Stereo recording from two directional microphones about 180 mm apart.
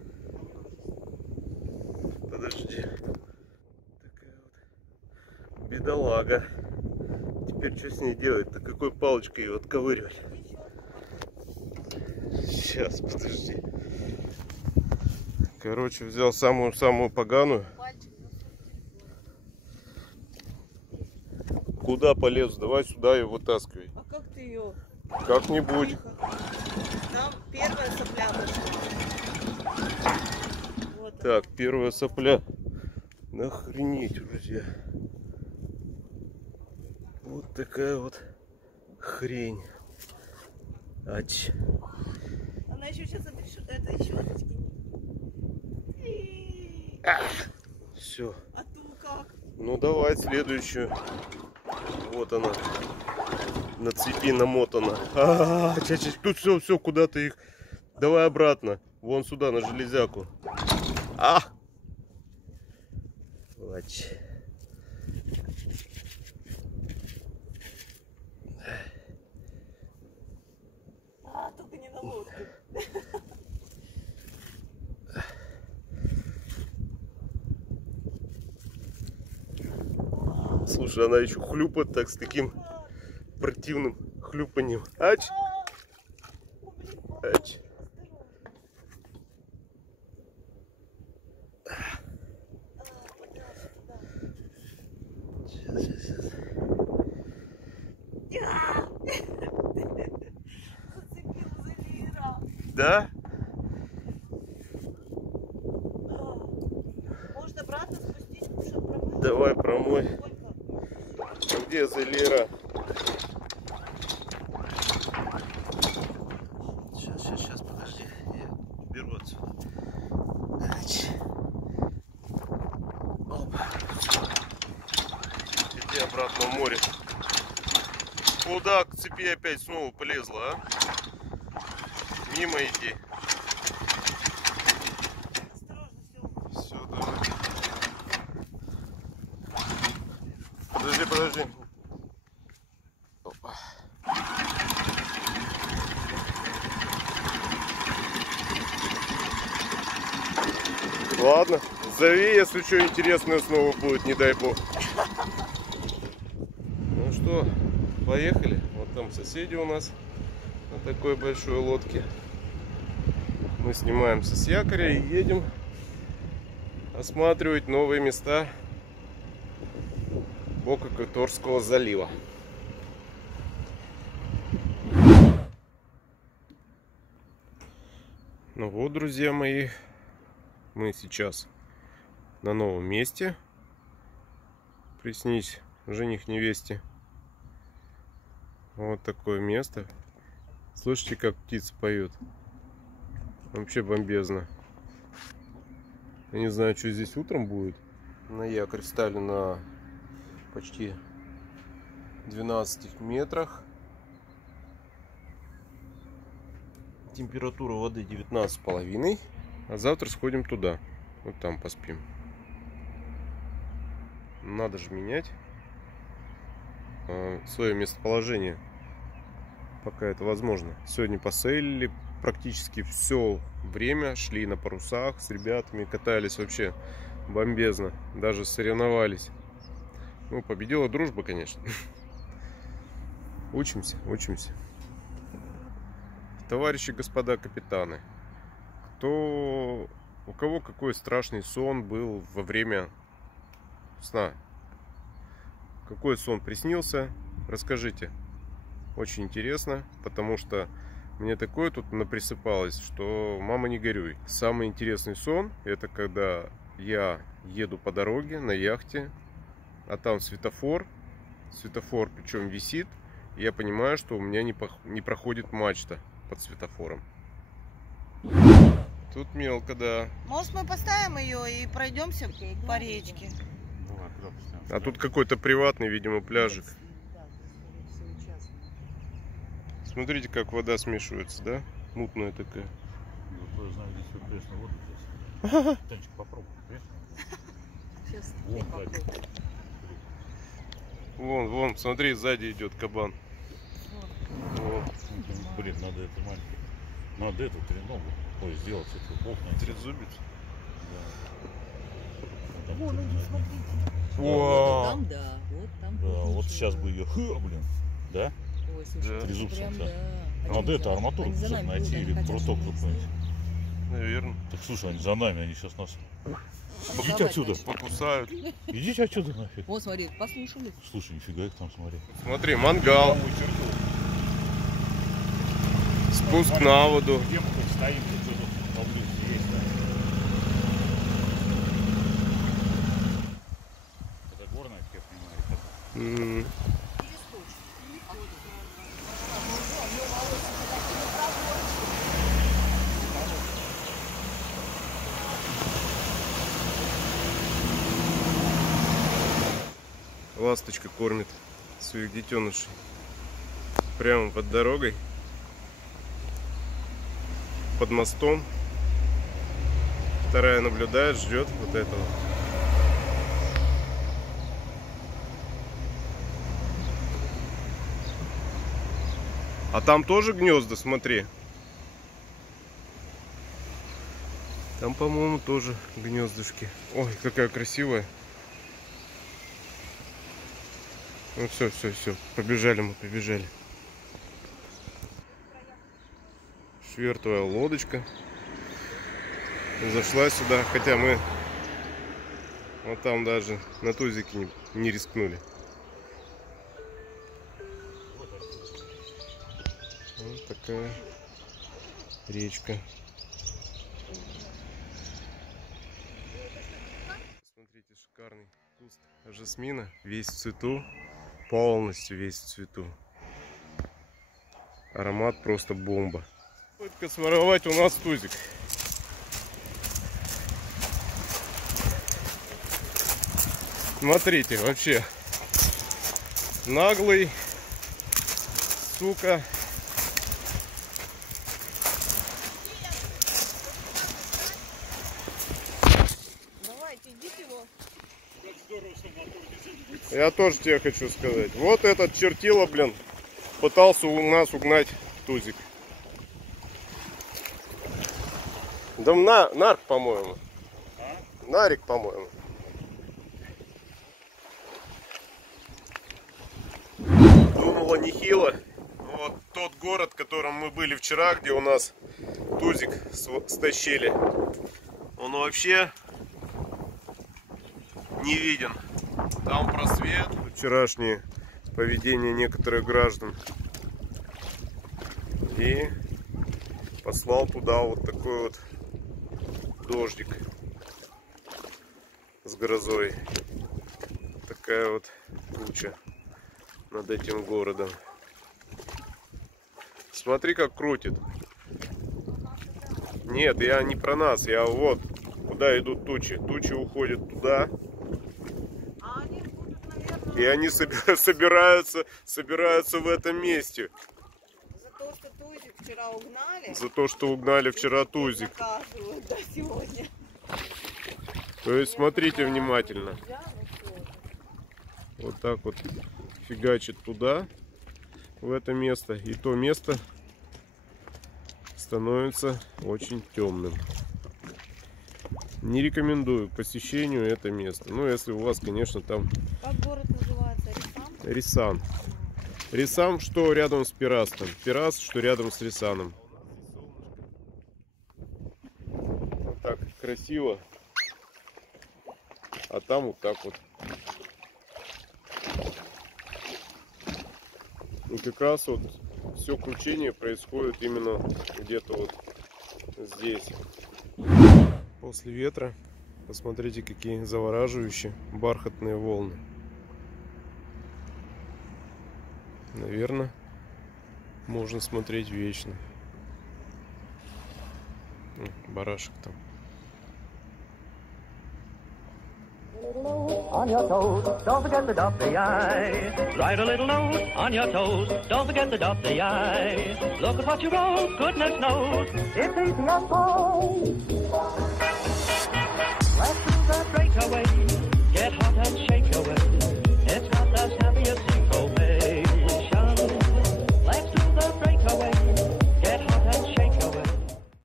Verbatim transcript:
Подожди. Такая вот бедолага. Теперь что с ней делать-то? Какой палочкой ее отковыривать? Сейчас, подожди. Короче, взял самую-самую поганую. Куда полез? Давай сюда ее вытаскивай. А как ты ее? Как-нибудь. Там первая сопля пошла. Вот так, она. Первая сопля. Охренеть, друзья. Вот такая вот хрень. Ач. Она еще сейчас отрешет. Это щеточки. Все. А ту как? Ну давай следующую. Вот она. На цепи намотана. А, -а, -а, ча -ча, тут все, все, куда ты их. Давай обратно. Вон сюда, на железяку. А! Лач. А, только не на лодку. Слушай, она еще хлюпает так с таким противным хлюпанием. Ач! Ач! Сейчас, сейчас, сейчас. Да? Может обратно спустить, чтобы промыть? Давай промой. А где зелера? Сейчас, сейчас, сейчас, подожди. Я беру отсюда. Опа. Иди обратно в море. Куда к цепи опять снова полезла, а? Мимо иди. Все, давай. Подожди, подожди. Опа. Ладно, зови, если что интересное снова будет, не дай бог. Ну что, поехали. Вот там соседи у нас на такой большой лодке. Мы снимаемся с якоря и едем осматривать новые места Бока-Которского залива. Ну вот, друзья мои, мы сейчас на новом месте. Приснись жених невесте. Вот такое место. Слышите, как птицы поют? Вообще бомбезно. Я не знаю, что здесь утром будет. На якорь встали на почти двенадцати метрах. Температура воды девятнадцать с половиной. А завтра сходим туда. Вот там поспим. Надо же менять э, свое местоположение, пока это возможно. Сегодня посейлили практически все время. Шли на парусах с ребятами. Катались вообще бомбезно. Даже соревновались. Ну, победила дружба, конечно. Учимся, учимся. Товарищи, господа капитаны, кто, у кого какой страшный сон был во время сна? Какой сон приснился? Расскажите. Очень интересно, потому что мне такое тут наприсыпалось, что мама не горюй. Самый интересный сон — это когда я еду по дороге на яхте, а там светофор, светофор причем висит, и я понимаю, что у меня не, по, не проходит мачта под светофором. Тут мелко, да. Может, мы поставим ее и пройдемся по речке? А тут какой-то приватный, видимо, пляжик. Смотрите, как вода смешивается, да? Мутная такая. Вон, вон, смотри, сзади идет кабан. Вот. Блин, надо это маленькое. Надо эту треногу. Ой, сделать эту трезубец. Да. Вон, иди, смотрите. О! Там, да. Вот там. Да, вот сейчас бы ее. Ха, блин. Да? Ой, слушай, да. Трезубцем, да. Да. Надо это арматуру найти или пруток выполнить. Наверное. Так слушай, они за нами, они сейчас нас. Идите отсюда. Покусают. Идите отсюда нафиг. Вот, смотри, послушали. Слушай, нифига их там, смотри. Смотри, мангал. Спуск смотри, на воду. Где мы хоть стоим, что тут поблизости есть, да? Это горная, как я понимаю. Ласточка кормит своих детенышей прямо под дорогой, под мостом. Вторая наблюдает, ждет вот этого. А там тоже гнезда, смотри. Там, по-моему, тоже гнездышки. Ой, какая красивая. Ну все, все, все, побежали мы, побежали. Швертовая лодочка зашла сюда, хотя мы вот там даже на тузике не, не рискнули. Вот такая речка. Смотрите, шикарный куст жасмина, весь в цвету. Полностью весь в цвету. Аромат просто бомба. Попытка своровать у нас тузик. Смотрите, вообще наглый, сука. Давайте, идите его. Я тоже тебе хочу сказать. Вот этот чертила, блин, пытался у нас угнать тузик. Да на, нарк, по-моему. А? Нарик, по-моему. Думала нехило. Вот тот город, в котором мы были вчера, где у нас тузик стащили, он вообще не виден. Там просвет. Вчерашнее поведение некоторых граждан. И послал туда вот такой вот дождик с грозой. Такая вот туча над этим городом. Смотри, как крутит. Нет, я не про нас. Я вот куда идут тучи. Тучи уходят туда. И они собираются, собираются в этом месте. За то, что тузик вчера угнали. За то, что угнали вчера тузик. До сегодня. То есть смотрите внимательно. Вот так вот фигачит туда, в это место. И то место становится очень темным. Не рекомендую к посещению это место. Ну, если у вас, конечно, там... Как город называется? Рисан? Рисан. Рисан, что рядом с Пирастом. Пирас, что рядом с Рисаном. Вот так красиво. А там вот так вот. И как раз вот все кручение происходит именно где-то вот здесь. После ветра, посмотрите, какие завораживающие бархатные волны. Наверное, можно смотреть вечно. Барашек там. On your toes, don't forget to dot the I. Write a little note on your toes, don't forget to dot the I. Look at what you wrote, goodness knows, it's easy as pie. Lessons that break away, get hot and shake away. It's not as happy as syncopation. Let's do the breakaway, get hot and shake away.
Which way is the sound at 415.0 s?
10° left (ahead or behind).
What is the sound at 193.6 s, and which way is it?
Speech, 5° right (ahead or behind).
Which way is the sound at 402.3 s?
10° left (ahead or behind).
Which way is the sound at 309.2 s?
45° right (ahead or behind).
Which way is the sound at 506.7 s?
5° left (ahead or behind).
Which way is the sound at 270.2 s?
25° left (ahead or behind).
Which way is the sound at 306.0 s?
45° right (ahead or behind).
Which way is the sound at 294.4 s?
30° right (ahead or behind).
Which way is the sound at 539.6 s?
15° left (ahead or behind).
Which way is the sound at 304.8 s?
35° right (ahead or behind).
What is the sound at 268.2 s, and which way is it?
Whoosh, centre (ahead or behind).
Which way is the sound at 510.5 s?
5° right (ahead or behind).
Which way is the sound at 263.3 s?
5° left (ahead or behind).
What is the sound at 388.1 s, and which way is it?
Vehicle, 70° left (ahead or behind).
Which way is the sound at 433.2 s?
5° right (ahead or behind).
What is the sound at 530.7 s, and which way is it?
Boat, 5° right (ahead or behind).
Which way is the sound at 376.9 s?
Centre (ahead or behind).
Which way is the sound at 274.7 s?
10° left (ahead or behind).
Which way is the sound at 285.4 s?
Centre (ahead or behind).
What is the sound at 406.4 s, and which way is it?
Vehicle, 60° left (ahead or behind).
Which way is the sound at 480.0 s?
5° left (ahead or behind).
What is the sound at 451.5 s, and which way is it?
Speech, 20° left (ahead or behind).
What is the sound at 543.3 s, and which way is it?
Boat, 5° right (ahead or behind).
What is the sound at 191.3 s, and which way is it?
Speech, 10° right (ahead or behind).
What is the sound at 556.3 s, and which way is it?
Speech, centre (ahead or behind).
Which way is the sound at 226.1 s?
5° left (ahead or behind).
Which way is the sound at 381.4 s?
5° left (ahead or behind).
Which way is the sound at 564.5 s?
Centre (ahead or behind).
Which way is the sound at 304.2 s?
10° right (ahead or behind).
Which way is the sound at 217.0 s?
Centre (ahead or behind).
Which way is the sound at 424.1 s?
10° left (ahead or behind).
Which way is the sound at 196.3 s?
10° right (ahead or behind).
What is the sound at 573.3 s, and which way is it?
Music, 10° right (ahead or behind).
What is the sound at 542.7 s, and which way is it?
Speech, 15° left (ahead or behind).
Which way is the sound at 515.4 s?
5° left (ahead or behind).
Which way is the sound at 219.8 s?
15° left (ahead or behind).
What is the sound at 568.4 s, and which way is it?
Speech, centre (ahead or behind).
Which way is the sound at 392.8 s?
Centre (ahead or behind).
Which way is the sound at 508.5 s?
40° left (ahead or behind).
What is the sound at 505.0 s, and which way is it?
Speech, 45° left (ahead or behind).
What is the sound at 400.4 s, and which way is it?
Speech, 5° left (ahead or behind).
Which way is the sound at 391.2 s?
40° right (ahead or behind).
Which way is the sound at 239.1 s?
5° left (ahead or behind).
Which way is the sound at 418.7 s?
Centre (ahead or behind).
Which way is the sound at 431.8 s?
Centre (ahead or behind).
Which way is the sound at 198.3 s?
Centre (ahead or behind).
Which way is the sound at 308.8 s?
30° right (ahead or behind).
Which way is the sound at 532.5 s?
Centre (ahead or behind).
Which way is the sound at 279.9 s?
Centre (ahead or behind).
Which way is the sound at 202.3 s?
Centre (ahead or behind).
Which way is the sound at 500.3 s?
20° left (ahead or behind).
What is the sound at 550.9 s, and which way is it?
Speech, 20° left (ahead or behind).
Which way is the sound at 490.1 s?
5° left (ahead or behind).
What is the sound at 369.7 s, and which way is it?
Speech, 5° left (ahead or behind).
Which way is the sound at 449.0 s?
15° left (ahead or behind).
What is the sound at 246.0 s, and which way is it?
Speech, 10° left (ahead or behind).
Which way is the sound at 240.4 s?
10° left (ahead or behind).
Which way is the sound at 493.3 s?
10° left (ahead or behind).